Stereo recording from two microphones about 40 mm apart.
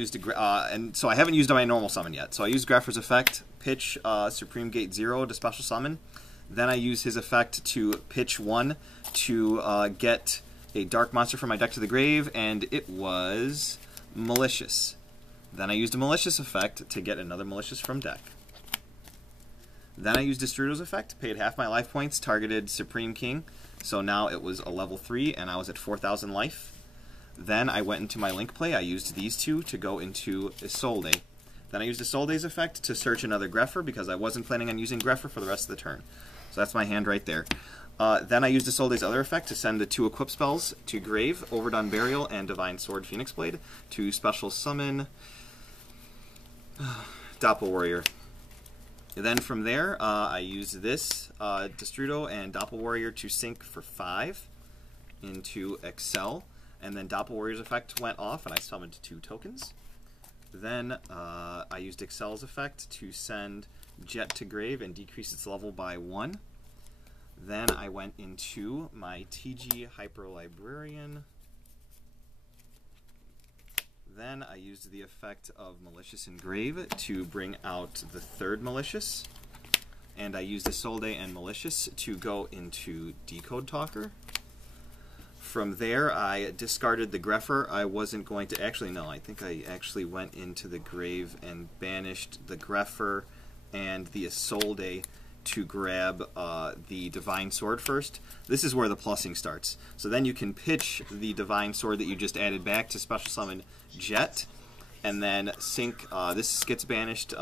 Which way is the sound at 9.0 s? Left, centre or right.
Left.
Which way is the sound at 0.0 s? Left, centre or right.
Centre.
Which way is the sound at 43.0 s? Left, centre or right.
Left.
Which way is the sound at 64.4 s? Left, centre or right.
Left.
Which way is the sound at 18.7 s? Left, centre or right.
Left.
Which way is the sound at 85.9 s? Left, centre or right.
Centre.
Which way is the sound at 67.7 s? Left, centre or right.
Centre.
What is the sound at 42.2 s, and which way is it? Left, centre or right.
Speech, centre.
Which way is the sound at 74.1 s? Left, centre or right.
Centre.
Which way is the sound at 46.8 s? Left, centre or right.
Centre.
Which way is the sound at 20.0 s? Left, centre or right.
Centre.